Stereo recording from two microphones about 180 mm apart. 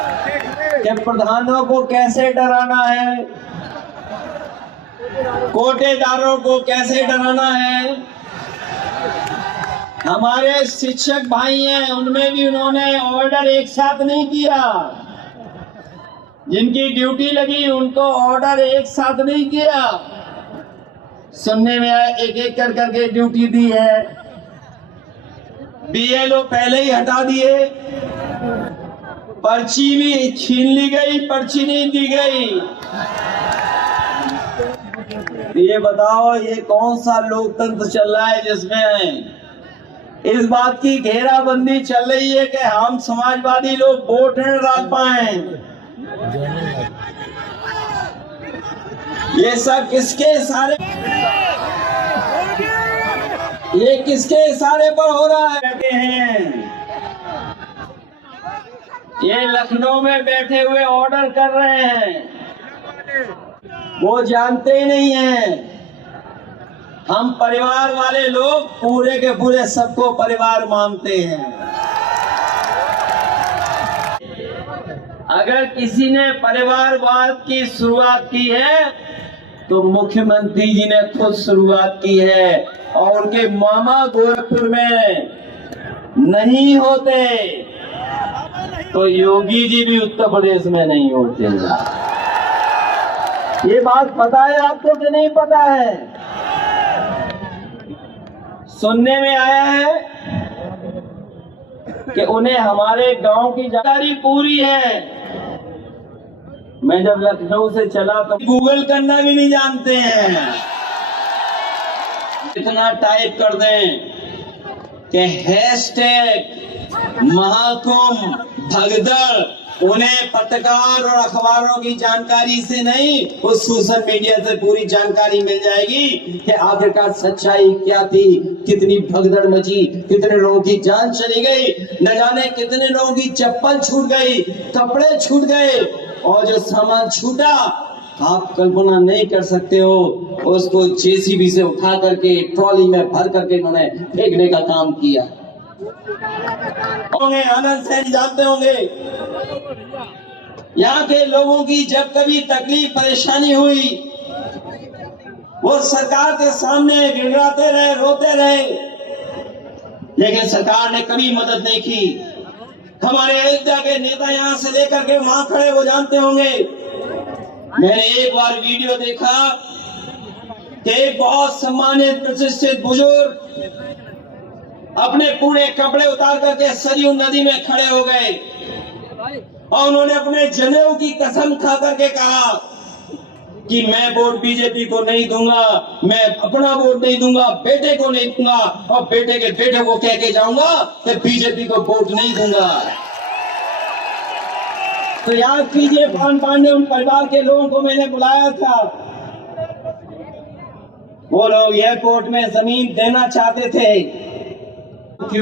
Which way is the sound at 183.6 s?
55° left (ahead or behind).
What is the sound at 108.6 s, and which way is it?
A man's voice, 55° left (ahead or behind).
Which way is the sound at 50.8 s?
50° right (ahead or behind).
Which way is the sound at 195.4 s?
50° left (ahead or behind).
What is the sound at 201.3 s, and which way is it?
A man's voice, 45° left (ahead or behind).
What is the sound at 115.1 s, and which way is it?
Speech, 55° left (ahead or behind).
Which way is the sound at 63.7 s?
50° right (ahead or behind).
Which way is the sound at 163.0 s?
55° left (ahead or behind).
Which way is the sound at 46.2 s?
80° right.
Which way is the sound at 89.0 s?
40° right (ahead or behind).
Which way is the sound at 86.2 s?
50° right (ahead or behind).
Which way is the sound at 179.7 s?
55° left (ahead or behind).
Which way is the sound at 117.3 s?
50° left (ahead or behind).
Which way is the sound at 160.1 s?
50° left (ahead or behind).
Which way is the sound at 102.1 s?
25° left (ahead or behind).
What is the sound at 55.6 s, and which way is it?
Speech, 70° right (ahead or behind).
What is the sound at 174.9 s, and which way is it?
A man's voice, 55° left (ahead or behind).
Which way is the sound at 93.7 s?
10° right (ahead or behind).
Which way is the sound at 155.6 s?
45° left (ahead or behind).